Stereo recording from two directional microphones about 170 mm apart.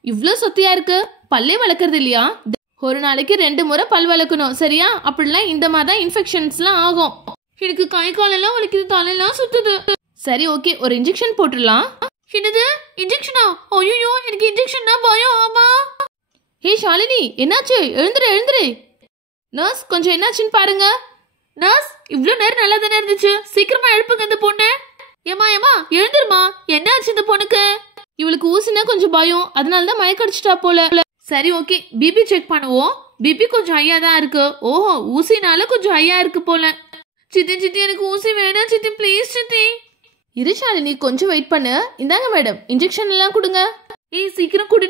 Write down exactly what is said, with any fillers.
இவ்ளோ சொத்தியா இருக்கு, பல்லே வளர்க்கறது இல்லையா? ஒரு நாளைக்கு ரெண்டு முறை பல் வளர்க்கணும், சரியா? அப்படிலாம் இந்த மாதிரி இன்ஃபெக்ஷன்ஸ்லாம் ஆகும். எனக்கு கை காலெல்லாம் வலிக்குது, தலையெல்லாம் சுத்துது. சரி ஓகே, ஒரு இன்ஜெக்ஷன் போட்டுடலாம். என்னது இன்ஜெக்ஷனா? ஐயோ எனக்கு இன்ஜெக்ஷன்னா பயம். ஆமா. ஹே ஷாலினி, என்னாச்சு? எழுந்துரு எழுந்துரு. நர்ஸ் கொஞ்சம் என்னாச்சுன்னு பாருங்க. நர்ஸ், இவ்வளோ நேரம் நல்லா தானே இருந்துச்சு, சீக்கிரமா எழுப்புங்க இந்த பொண்ணு. ஏமா ஏமா எழுந்துருமா, என்னாச்சு இந்த பொண்ணுக்கு? இவளுக்கு ஊசினா கொஞ்சம் பயம், அதனாலதான் மயக்க அடிச்சிட்டா போல. சரி ஓகே, பிபி செக் பண்ணுவோம். பிபி கொஞ்சம் ஹையா தான் இருக்கு. ஓஹோ, ஊசினால கொஞ்சம் ஹையா இருக்கு போல. சித்தி சித்தி எனக்கு ஊசி வேணாம் சித்தி, ப்ளீஸ் சித்தி. இரு ஷாலினி, கொஞ்சம் வெயிட் பண்ணு. இந்தாங்க மேடம், இன்ஜெக்ஷன் எல்லாம் கொடுங்க. ஏய் சீக்கிரம் குடி.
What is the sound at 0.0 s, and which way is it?
A woman's voice, 25° right (ahead or behind).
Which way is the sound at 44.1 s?
35° right (ahead or behind).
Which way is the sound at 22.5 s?
30° right (ahead or behind).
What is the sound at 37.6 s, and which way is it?
A woman's voice, 30° right (ahead or behind).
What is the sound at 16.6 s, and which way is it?
A woman's voice, 25° right (ahead or behind).